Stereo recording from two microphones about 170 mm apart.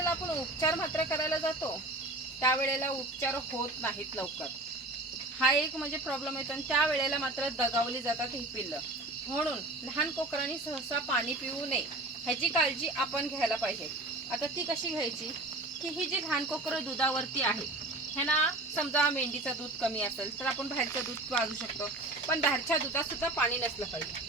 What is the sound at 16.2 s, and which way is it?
Speech, 5° right (ahead or behind).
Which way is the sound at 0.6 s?
15° left (ahead or behind).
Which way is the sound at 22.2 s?
10° left (ahead or behind).